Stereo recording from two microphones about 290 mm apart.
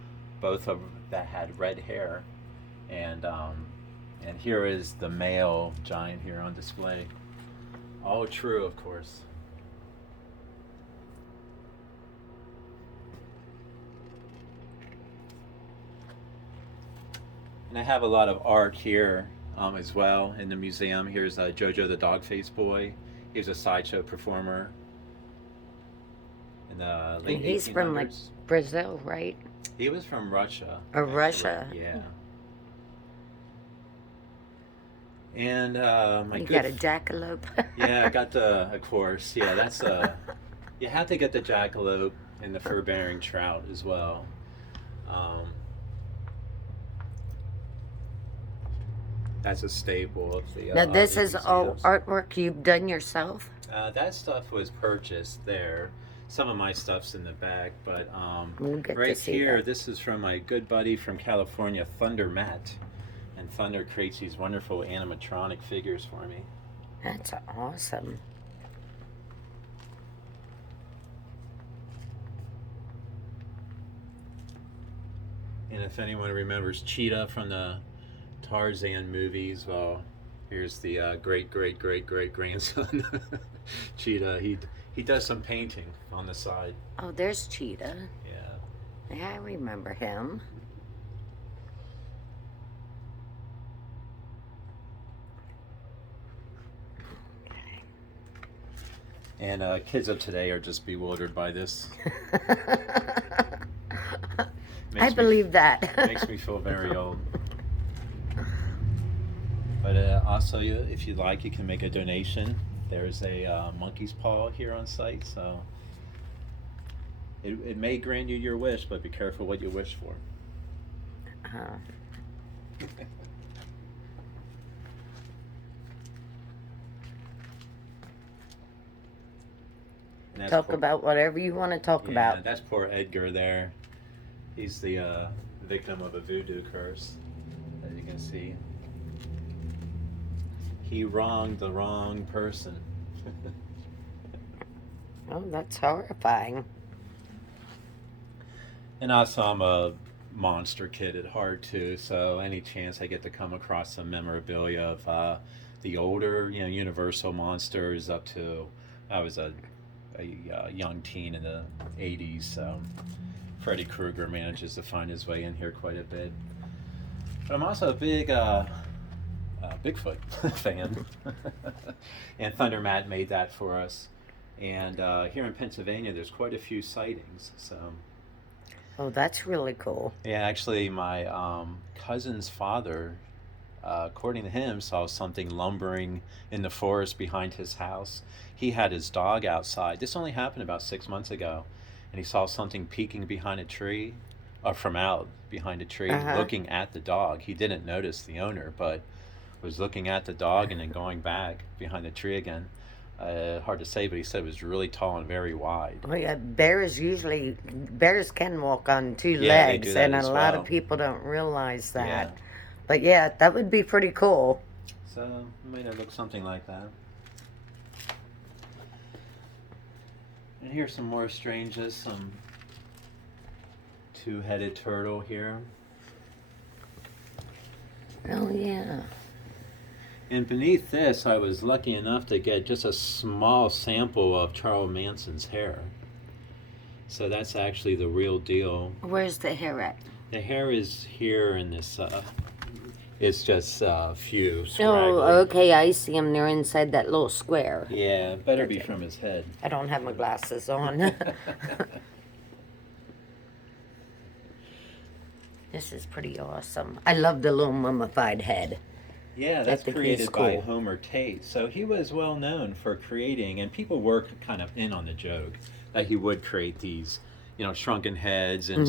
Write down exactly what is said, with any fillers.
both of that had red hair, and um, and here is the male giant here on display. All true, of course. And I have a lot of art here um, as well in the museum. Here's uh, Jojo the Dog-Faced Boy. He was a sideshow performer in the late and he's eighteen hundreds. From like Brazil, right? He was from Russia. Or actually. Russia. Yeah. And uh, my you good got a jackalope. Yeah, I got the, of course. Yeah, that's a. You have to get the jackalope and the fur-bearing trout as well. Um, that's a staple of the. Now uh, this is all artwork you've done yourself. Uh, that stuff was purchased there. Some of my stuff's in the back, but um, we'll right here, that. This is from my good buddy from California, Thunder Matt. And Thunder creates these wonderful animatronic figures for me. That's awesome. And if anyone remembers Cheetah from the Tarzan movies, well, here's the uh, great, great, great, great grandson, Cheetah. He he does some painting on the side. Oh, there's Cheetah. Yeah. Yeah, I remember him. And uh, kids of today are just bewildered by this. I believe me, that. Makes me feel very old. But uh, also, you, if you'd like, you can make a donation. There's a uh, monkey's paw here on site, so it, it may grant you your wish, but be careful what you wish for. Uh. Talk poor, about whatever you want to talk yeah, about. That's poor Edgar there. He's the uh, victim of a voodoo curse, as you can see. He wronged the wrong person. Oh, that's horrifying. And also, I'm a monster kid at heart, too, so any chance I get to come across some memorabilia of uh, the older, you know, Universal monsters up to, I was a, a uh, young teen in the eighties, so Freddy Krueger manages to find his way in here quite a bit. But I'm also a big uh, uh, Bigfoot fan, and Thunder Matt made that for us. And uh, here in Pennsylvania, there's quite a few sightings. So. Oh, that's really cool. Yeah, actually, my um, cousin's father, uh, according to him, saw something lumbering in the forest behind his house. He had his dog outside. This only happened about six months ago. And he saw something peeking behind a tree, or from out behind a tree, uh-huh. looking at the dog. He didn't notice the owner, but was looking at the dog and then going back behind the tree again. Uh, hard to say, but he said it was really tall and very wide. Well, yeah, bears usually, bears can walk on two yeah, legs, they do that and a well. lot of people don't realize that. Yeah. But yeah, that would be pretty cool. So, it might have looked something like that. And here's some more strangeness, some two-headed turtle here. Oh, yeah. And beneath this, I was lucky enough to get just a small sample of Charles Manson's hair. So that's actually the real deal. Where's the hair at? The hair is here in this, uh, it's just a uh, few scraggly. Oh, okay, I see them. They're inside that little square. Yeah, better okay. be from his head. I don't have my glasses on. This is pretty awesome. I love the little mummified head. Yeah, that's created cool. by Homer Tate. So he was well known for creating, and people were kind of in on the joke, that he would create these, you know, shrunken heads and mm-hmm.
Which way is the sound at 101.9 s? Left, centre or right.
Centre.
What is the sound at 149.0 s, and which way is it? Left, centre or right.
Speech, centre.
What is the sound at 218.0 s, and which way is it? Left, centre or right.
Shuffling cards, centre.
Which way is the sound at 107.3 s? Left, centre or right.
Centre.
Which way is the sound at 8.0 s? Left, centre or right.
Right.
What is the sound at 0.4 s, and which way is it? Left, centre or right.
A man's voice, centre.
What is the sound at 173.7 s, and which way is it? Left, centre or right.
Speech, right.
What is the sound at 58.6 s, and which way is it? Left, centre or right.
A woman's voice, centre.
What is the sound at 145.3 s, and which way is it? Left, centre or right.
Speech, centre.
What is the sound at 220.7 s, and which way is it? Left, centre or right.
Speech, left.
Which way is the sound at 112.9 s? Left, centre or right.
Right.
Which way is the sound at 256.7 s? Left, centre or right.
Centre.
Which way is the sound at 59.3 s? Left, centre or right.
Right.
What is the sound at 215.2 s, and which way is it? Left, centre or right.
Speech, right.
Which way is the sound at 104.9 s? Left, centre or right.
Centre.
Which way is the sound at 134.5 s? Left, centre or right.
Right.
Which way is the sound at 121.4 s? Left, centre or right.
Centre.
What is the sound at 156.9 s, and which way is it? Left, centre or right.
Speech, right.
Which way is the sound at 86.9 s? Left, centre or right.
Centre.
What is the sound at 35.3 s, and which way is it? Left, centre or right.
Speech, right.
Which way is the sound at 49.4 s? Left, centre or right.
Right.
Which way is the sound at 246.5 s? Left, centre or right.
Centre.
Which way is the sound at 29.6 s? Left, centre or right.
Right.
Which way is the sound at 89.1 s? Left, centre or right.
Centre.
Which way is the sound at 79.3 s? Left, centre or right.
Right.